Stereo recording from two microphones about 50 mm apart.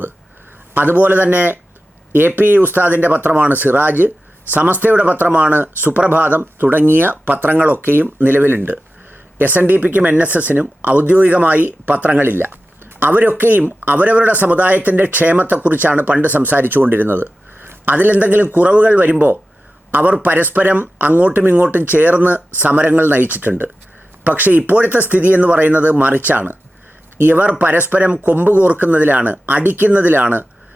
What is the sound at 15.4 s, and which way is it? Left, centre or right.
Speech, right.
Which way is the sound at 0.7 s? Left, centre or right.
Right.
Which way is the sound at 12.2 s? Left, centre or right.
Right.